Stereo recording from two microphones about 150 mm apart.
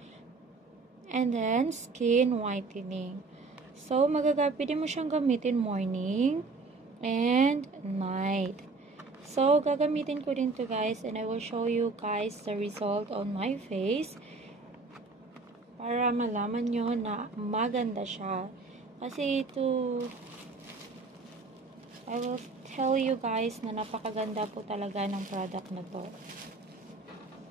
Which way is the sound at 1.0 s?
50° right (ahead or behind).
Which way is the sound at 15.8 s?
55° right (ahead or behind).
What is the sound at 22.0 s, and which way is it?
Speech, 55° right (ahead or behind).